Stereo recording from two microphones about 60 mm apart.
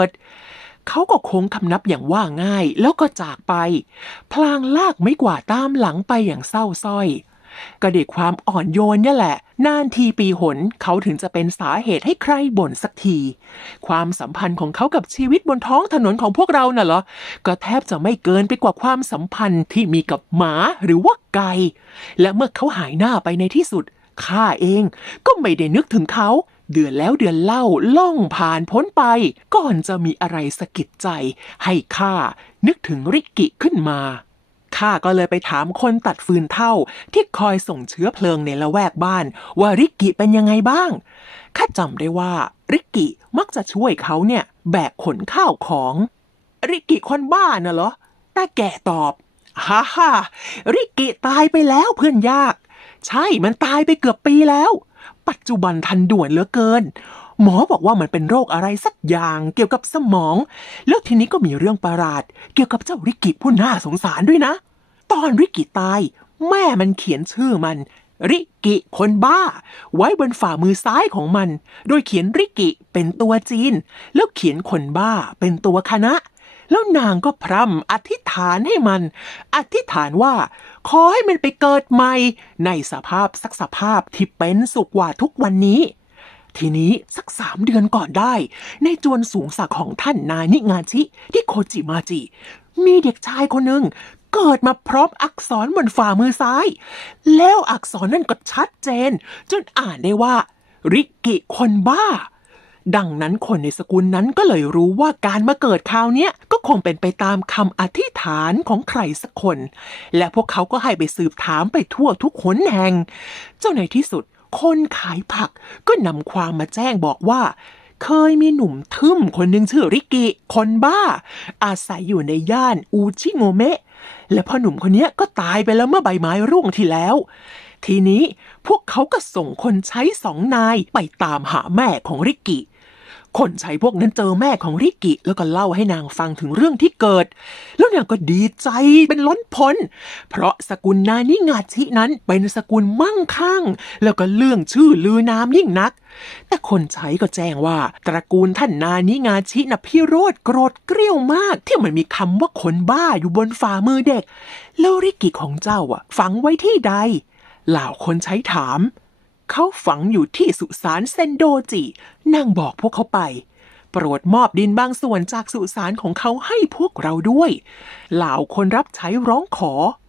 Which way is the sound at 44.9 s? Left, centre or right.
Left.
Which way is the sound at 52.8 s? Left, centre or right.
Centre.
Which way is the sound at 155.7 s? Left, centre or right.
Left.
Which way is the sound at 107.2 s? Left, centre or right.
Centre.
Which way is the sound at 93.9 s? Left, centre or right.
Left.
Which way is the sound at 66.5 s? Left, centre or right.
Left.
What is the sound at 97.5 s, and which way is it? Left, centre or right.
Speech, left.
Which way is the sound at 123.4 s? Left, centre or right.
Left.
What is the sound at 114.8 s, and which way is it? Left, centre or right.
Speech, left.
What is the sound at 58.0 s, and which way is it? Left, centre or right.
Speech, left.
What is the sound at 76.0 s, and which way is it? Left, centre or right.
Speech, left.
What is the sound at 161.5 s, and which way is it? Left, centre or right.
Speech, left.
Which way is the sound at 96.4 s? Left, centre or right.
Left.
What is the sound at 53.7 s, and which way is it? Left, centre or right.
Speech, centre.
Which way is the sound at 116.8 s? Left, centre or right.
Left.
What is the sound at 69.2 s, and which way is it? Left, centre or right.
Speech, left.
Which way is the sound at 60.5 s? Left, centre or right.
Centre.